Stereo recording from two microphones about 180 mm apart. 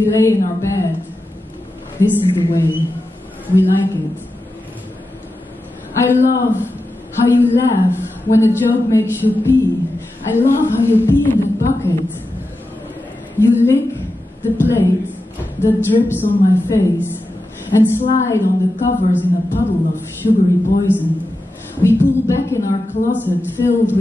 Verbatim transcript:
We lay in our bed. This is the way we like it. I love how you laugh when a joke makes you pee. I love how you pee in that bucket. You lick the plate that drips on my face and slide on the covers in a puddle of sugary poison. We pull back in our closet filled with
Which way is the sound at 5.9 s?
15° left (ahead or behind).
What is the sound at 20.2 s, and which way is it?
Speech, 30° left (ahead or behind).